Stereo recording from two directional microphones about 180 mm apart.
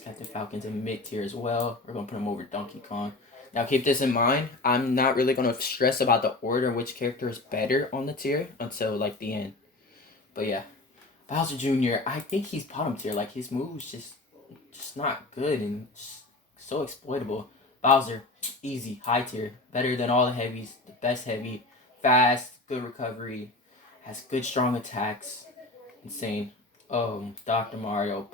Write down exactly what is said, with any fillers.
Captain Falcon's in mid tier as well. We're going to put him over Donkey Kong. Now, keep this in mind. I'm not really going to stress about the order in which character is better on the tier until, like, the end. But, yeah. Bowser Junior, I think he's bottom tier. Like, his moves just, just not good and just so exploitable. Bowser, easy, high tier. Better than all the heavies. The best heavy. Fast, good recovery. Has good, strong attacks. Insane. Um, Doctor Mario.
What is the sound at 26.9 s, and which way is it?
Speech, 40° left (ahead or behind).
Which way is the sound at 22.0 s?
40° left (ahead or behind).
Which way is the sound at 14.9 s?
40° left (ahead or behind).